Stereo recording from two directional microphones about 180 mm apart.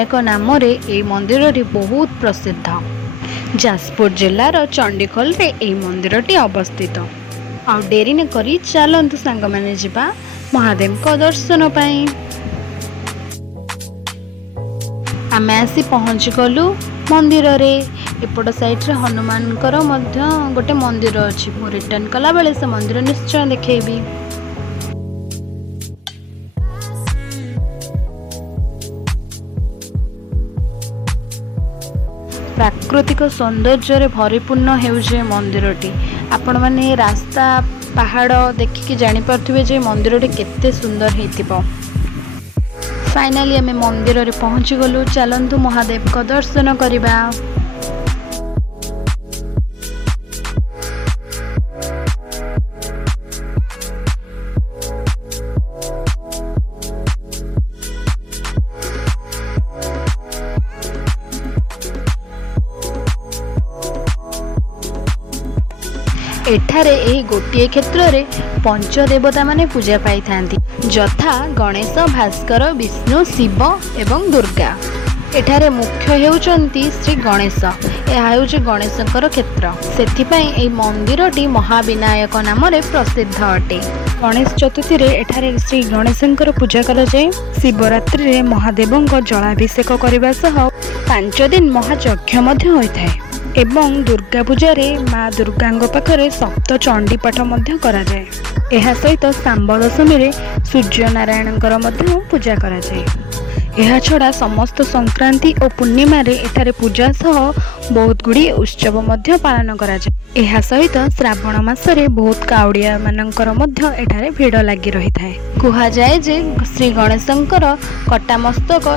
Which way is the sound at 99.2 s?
45° left (ahead or behind).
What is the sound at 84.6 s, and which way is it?
Speech, 40° left (ahead or behind).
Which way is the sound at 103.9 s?
45° left (ahead or behind).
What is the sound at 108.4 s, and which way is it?
Speech, 50° left (ahead or behind).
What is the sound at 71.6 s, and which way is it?
Speech, 45° left (ahead or behind).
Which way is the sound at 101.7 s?
Centre (ahead or behind).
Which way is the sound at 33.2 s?
40° left (ahead or behind).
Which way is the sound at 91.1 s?
45° left (ahead or behind).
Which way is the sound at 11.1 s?
40° left (ahead or behind).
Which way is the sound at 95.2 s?
50° left (ahead or behind).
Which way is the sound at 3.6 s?
50° left (ahead or behind).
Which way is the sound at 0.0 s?
40° left (ahead or behind).